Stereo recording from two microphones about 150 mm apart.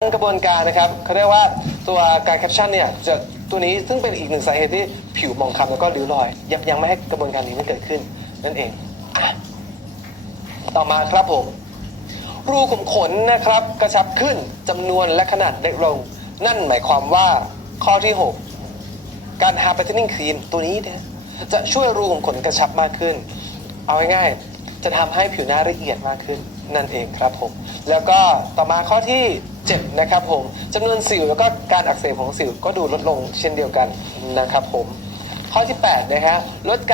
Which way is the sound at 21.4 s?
45° right (ahead or behind).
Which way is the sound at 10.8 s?
45° right (ahead or behind).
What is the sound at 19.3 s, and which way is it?
Speech, 50° right (ahead or behind).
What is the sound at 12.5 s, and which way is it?
A man's voice, 50° right (ahead or behind).